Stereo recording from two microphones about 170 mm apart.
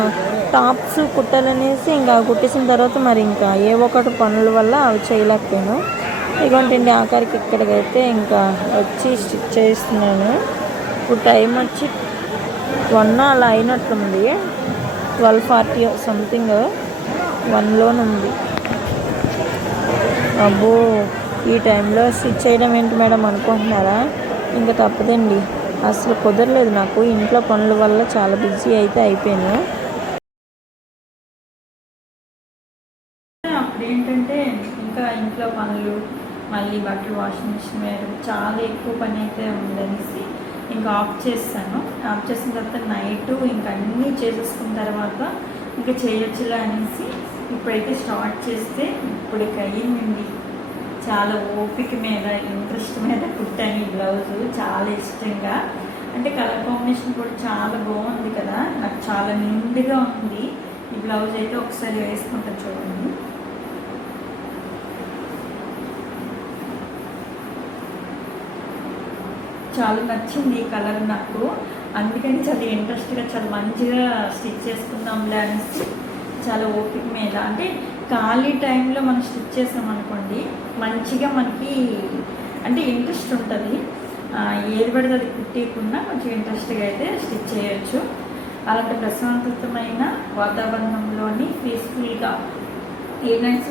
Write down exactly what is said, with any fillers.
Tops కుట్టాలనేసి ఇంకా కుట్టేసిన తర్వాత మరి ఇంకా ఏ ఒకటి పనుల వల్ల అవి చేయలేకపోయాను. ఇదిగోండి ఆఖరికి ఇక్కడికైతే ఇంకా వచ్చి స్టిచ్ చేస్తున్నాను. ఇప్పుడు టైం వచ్చి వన్ అలా అయినట్టుంది, ట్వెల్వ్ ఫార్టీ సంథింగ్ వన్లోనుంది. అబ్బో ఈ టైంలో స్టిచ్ చేయడం ఏంటి మేడం అనుకుంటున్నారా? ఇంకా తప్పదండి, అసలు కుదరలేదు నాకు, ఇంట్లో పనుల వల్ల చాలా బిజీ అయితే అయిపోయాను. అప్పుడు ఏంటంటే ఇంకా ఇంట్లో పనులు, మళ్ళీ బట్టలు వాషింగ్ మిషన్ వేయడం, చాలా ఎక్కువ పని అయితే ఉండనేసి ఇంకా ఆఫ్ చేస్తాను. ఆఫ్ చేసిన తర్వాత నైట్ ఇంకా అన్నీ చేసేసుకున్న తర్వాత ఇంకా చేయొచ్చులా అనేసి ఇప్పుడైతే స్టార్ట్ చేస్తే ఇప్పటికి అయ్యిందండి. చాలా ఓపిక మీద ఇంట్రెస్ట్ మీద కుట్టాను ఈ బ్లౌజు, చాలా ఇష్టంగా. అంటే కలర్ కాంబినేషన్ కూడా చాలా బాగుంది కదా, నాకు చాలా నిండుగా ఉంది ఈ బ్లౌజ్ అయితే. ఒకసారి వేసుకుంటా చూడండి. చాలా నచ్చింది ఈ కలర్ నాకు, అందుకని చాలా ఇంట్రెస్ట్గా చాలా మంచిగా స్టిచ్ చేసుకుందాంలే అనేసి చాలా ఓపిక మీద. అంటే ఖాళీ టైంలో మనం స్టిచ్ చేసామనుకోండి మంచిగా మనకి అంటే ఇంట్రెస్ట్ ఉంటుంది, ఏది పడితే అది కుట్టేయకుండా కొంచెం ఇంట్రెస్ట్గా అయితే స్టిచ్ చేయొచ్చు. అలాంటి ప్రశాంతమైన వాతావరణంలోని పీస్ఫుల్గా ఏంటంటే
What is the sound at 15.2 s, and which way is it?
Speech, 25° right (ahead or behind).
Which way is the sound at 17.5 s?
25° right (ahead or behind).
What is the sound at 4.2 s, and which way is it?
Speech, 20° right (ahead or behind).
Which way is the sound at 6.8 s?
30° right (ahead or behind).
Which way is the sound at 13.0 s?
10° right (ahead or behind).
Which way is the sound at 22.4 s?
30° right (ahead or behind).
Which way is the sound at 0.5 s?
20° right (ahead or behind).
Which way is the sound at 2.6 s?
35° right (ahead or behind).